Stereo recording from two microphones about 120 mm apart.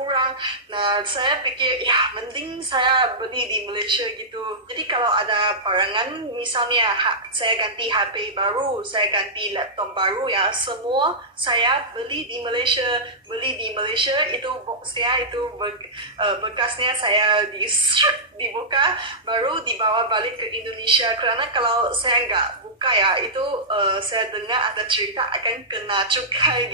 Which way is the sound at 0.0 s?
40° right (ahead or behind).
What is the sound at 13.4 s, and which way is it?
A woman's voice, 45° right (ahead or behind).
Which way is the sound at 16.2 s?
45° right (ahead or behind).